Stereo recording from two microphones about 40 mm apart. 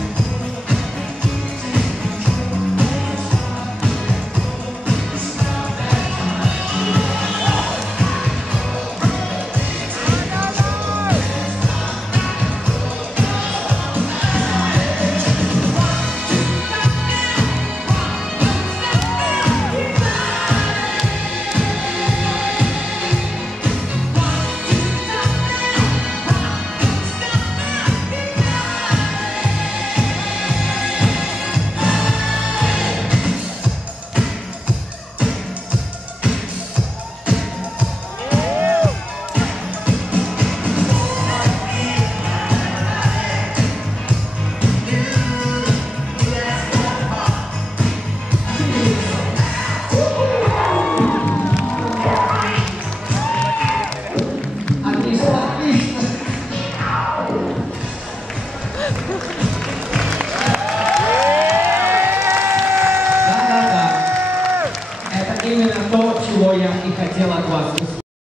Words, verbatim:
Именно то, чего я и хотел от вас.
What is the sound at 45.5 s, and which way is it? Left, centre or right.
Music, right.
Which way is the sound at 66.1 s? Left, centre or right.
Centre.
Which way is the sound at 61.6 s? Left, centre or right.
Right.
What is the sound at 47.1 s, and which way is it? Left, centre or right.
Music, centre.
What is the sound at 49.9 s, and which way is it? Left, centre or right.
Music, centre.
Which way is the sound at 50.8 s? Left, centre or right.
Left.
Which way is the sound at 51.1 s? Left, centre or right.
Left.